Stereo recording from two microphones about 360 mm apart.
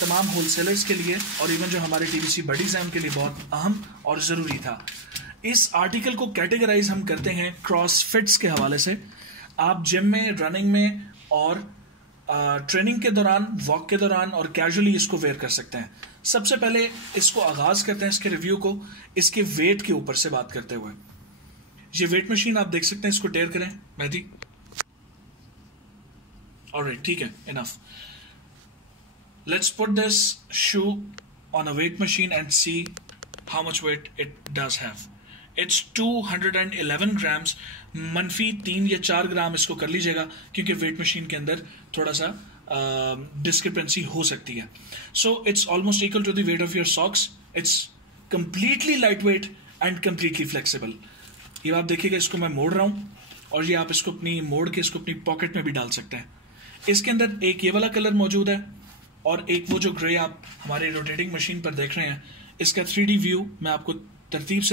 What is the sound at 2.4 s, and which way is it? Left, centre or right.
Speech, right.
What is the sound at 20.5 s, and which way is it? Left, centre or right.
Speech, right.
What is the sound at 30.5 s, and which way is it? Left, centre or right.
Speech, right.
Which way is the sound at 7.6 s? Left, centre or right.
Right.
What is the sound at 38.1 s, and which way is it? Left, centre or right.
Speech, right.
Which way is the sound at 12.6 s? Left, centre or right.
Right.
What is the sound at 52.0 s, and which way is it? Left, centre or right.
A man's voice, right.